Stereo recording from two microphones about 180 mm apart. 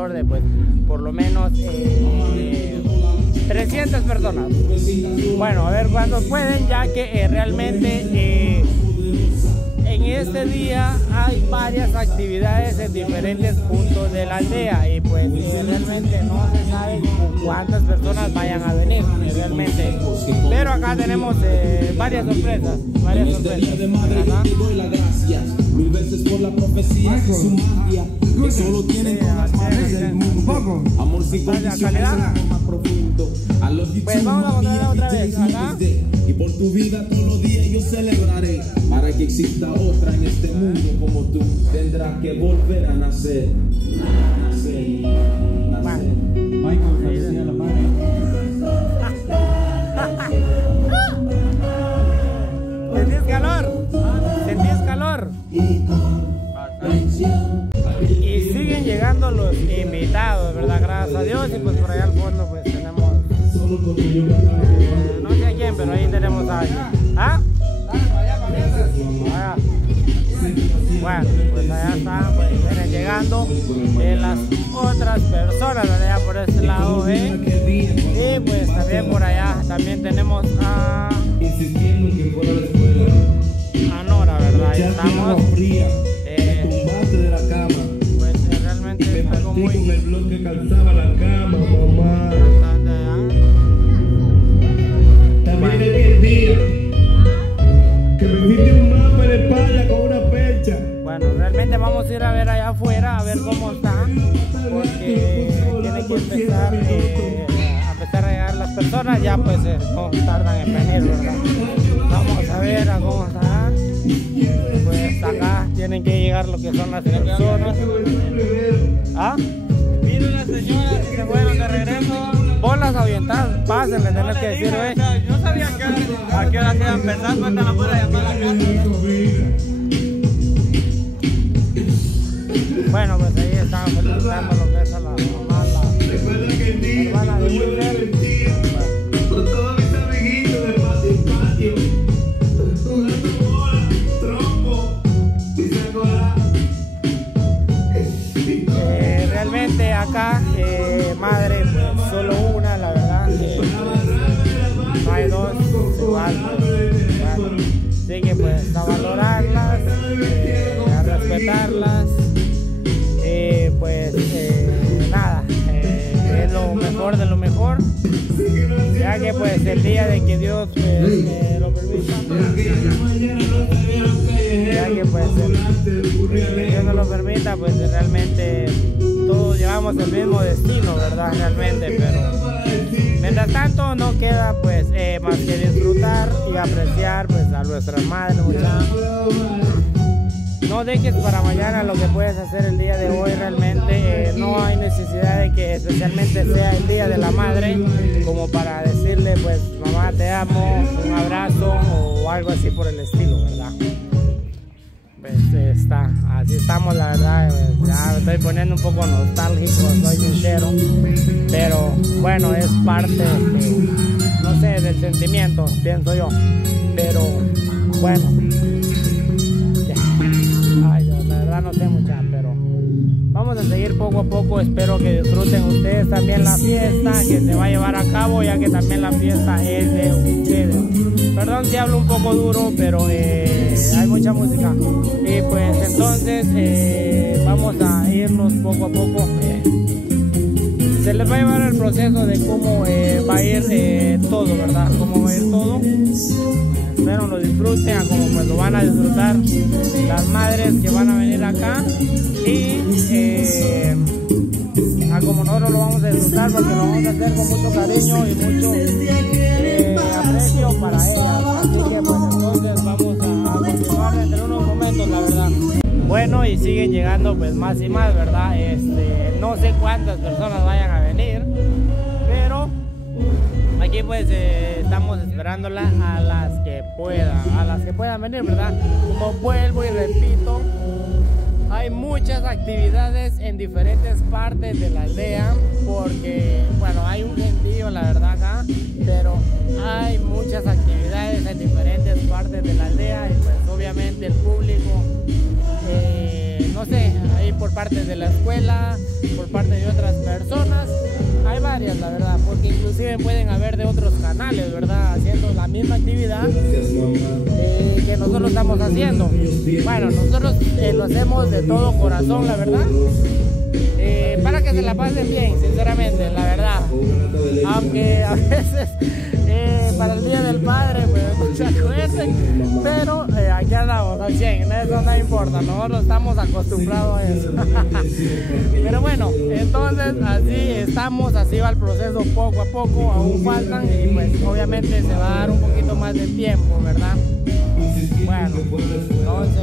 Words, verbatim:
de pues por lo menos eh, trescientas personas. Bueno, a ver cuándo pueden, ya que eh, realmente eh, en este día hay varias actividades en diferentes puntos de la aldea y pues eh, realmente no se sabe cuántas personas vayan a venir eh, realmente, pero acá tenemos eh, varias sorpresas, varias sorpresas. Solo tienen con las manos del mundo. Amor sin condiciones profundo. A los pues vamos a contar otra vez acá. Y por tu vida todos los días yo celebraré. Para que exista otra en este mundo como tú, tendrás que volver a nacer. Nacer, nacer. Michael, decía la madre. ¿Sentís calor? ¿Sentís calor? Y siguen llegando los invitados, ¿verdad? Gracias a Dios. Y pues por allá al fondo pues tenemos eh, no sé a quién, pero ahí tenemos a alguien. ¿Ah? Allá. Bueno, pues allá están, pues vienen llegando eh, las otras personas, allá por este lado, ¿eh? Y pues también por allá también tenemos a a Nora, ¿verdad? Ahí estamos. De la cama. Pues eh, realmente me es algo muy... el bloque que calzaba la cama, mamá. También bueno. El día que me hiciste un mapa de espalda con una percha. Bueno, realmente vamos a ir a ver allá afuera, a ver cómo está, porque tiene que empezar eh, a empezar a llegar las personas, ya pues eh, no tardan en venir, ¿verdad? Vamos a ver a cómo está. Pues acá tienen que llegar lo que son las personas. ¿Ah? Vino las señoras y se fueron de regreso. Bolas avientadas, pasen, le tenés que decir, güey. Yo sabía que a qué hora se iba a empezar, pues te la puedo llamar a la casa. Bueno, pues ahí están felicitando lo que es a la mamá, la hermana de Wilmer. Por todos mis amiguitos del patio, patio. Eh, realmente acá, eh, madre, pues solo una, la verdad, eh, pues, no hay dos, igual, pues, bueno, así que pues a valorarlas, eh, a respetarlas, eh, pues eh, nada, eh, es lo mejor de lo mejor, ya que pues el día de que Dios pues, eh, lo permite. Ya que pues Dios no lo permita, pues realmente todos llevamos el mismo destino, ¿verdad? Realmente, pero mientras tanto no queda pues eh, más que disfrutar y apreciar pues a nuestras madres, muchachos. No dejes para mañana lo que puedes hacer el día de hoy. Realmente eh, no hay necesidad de que especialmente sea el día de la madre como para decirle pues mamá te amo, un abrazo o algo así por el estilo, ¿verdad? Pues eh, está, así estamos, la verdad. Eh, ya me estoy poniendo un poco nostálgico, soy sincero, pero bueno, es parte de, no sé, del sentimiento, pienso yo, pero bueno. No sé mucha, pero vamos a seguir poco a poco. Espero que disfruten ustedes también la fiesta que se va a llevar a cabo, ya que también la fiesta es de ustedes. Perdón si hablo un poco duro, pero eh, hay mucha música y pues entonces eh, vamos a irnos poco a poco. Eh, se les va a llevar el proceso de cómo eh, va a ir eh, todo, ¿verdad? Cómo va a ir todo. Espero lo disfruten a como pues lo van a disfrutar las madres que van a venir acá y eh, a como nosotros lo vamos a disfrutar, porque lo vamos a hacer con mucho cariño y mucho eh, aprecio para ellas. Así que pues entonces vamos a continuar entre unos momentos, la verdad. Bueno, y siguen llegando pues más y más, ¿verdad? Este, no sé cuántas personas vayan a venir, pero aquí pues eh, estamos esperándola a las que puedan, a las que puedan venir, ¿verdad? Como vuelvo y repito, hay muchas actividades en diferentes partes de la aldea, porque, bueno, hay un gentío, la verdad, acá, pero hay muchas actividades en diferentes partes de la aldea y pues obviamente el público, eh, no sé, ahí por parte de la escuela, por parte de otras personas, hay varias, la verdad, porque inclusive pueden haber de otros canales, ¿verdad? Haciendo la misma actividad eh, que nosotros estamos haciendo. Bueno, nosotros eh, lo hacemos de todo corazón, la verdad, eh, para que se la pasen bien, sinceramente, la verdad. Aunque a veces eh, para el Día del Padre, pues no se acuerden, pero eh, aquí andamos al cien, eso no importa, nosotros estamos acostumbrados a eso. Pero bueno, entonces así estamos, así va el proceso poco a poco, aún faltan y pues obviamente se va a dar un poquito más de tiempo, ¿verdad? Bueno, entonces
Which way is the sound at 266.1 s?
10° right (ahead or behind).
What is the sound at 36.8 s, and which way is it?
Music, 55° right (ahead or behind).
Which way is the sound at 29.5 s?
15° right (ahead or behind).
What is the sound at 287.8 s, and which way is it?
Speech, centre (ahead or behind).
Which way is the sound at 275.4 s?
5° right (ahead or behind).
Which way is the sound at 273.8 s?
Centre (ahead or behind).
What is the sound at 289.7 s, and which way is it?
Speech, centre (ahead or behind).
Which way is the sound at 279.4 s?
10° right (ahead or behind).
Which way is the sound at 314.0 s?
5° left (ahead or behind).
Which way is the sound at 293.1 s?
15° left (ahead or behind).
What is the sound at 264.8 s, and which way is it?
Music, 25° left (ahead or behind).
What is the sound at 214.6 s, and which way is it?
Speech, 10° left (ahead or behind).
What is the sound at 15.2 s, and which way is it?
Speech, 25° left (ahead or behind).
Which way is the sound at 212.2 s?
Centre (ahead or behind).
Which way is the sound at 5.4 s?
15° left (ahead or behind).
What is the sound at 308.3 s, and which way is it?
Speech, 10° left (ahead or behind).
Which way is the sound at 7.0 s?
Centre (ahead or behind).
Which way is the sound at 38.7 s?
55° right (ahead or behind).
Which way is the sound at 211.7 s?
20° right (ahead or behind).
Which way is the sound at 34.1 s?
15° left (ahead or behind).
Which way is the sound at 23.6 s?
35° right (ahead or behind).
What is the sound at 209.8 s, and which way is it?
Speech, 20° left (ahead or behind).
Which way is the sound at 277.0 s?
Centre (ahead or behind).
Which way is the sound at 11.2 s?
20° right (ahead or behind).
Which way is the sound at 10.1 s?
5° right (ahead or behind).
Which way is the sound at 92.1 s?
65° left (ahead or behind).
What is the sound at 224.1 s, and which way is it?
Music, centre (ahead or behind).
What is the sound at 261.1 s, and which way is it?
Music, 30° right (ahead or behind).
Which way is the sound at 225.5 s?
15° left (ahead or behind).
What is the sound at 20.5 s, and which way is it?
Music, 5° right (ahead or behind).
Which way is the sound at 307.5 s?
20° left (ahead or behind).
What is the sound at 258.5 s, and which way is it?
Music, 60° right (ahead or behind).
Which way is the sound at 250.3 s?
10° left (ahead or behind).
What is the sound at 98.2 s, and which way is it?
Music, 60° left (ahead or behind).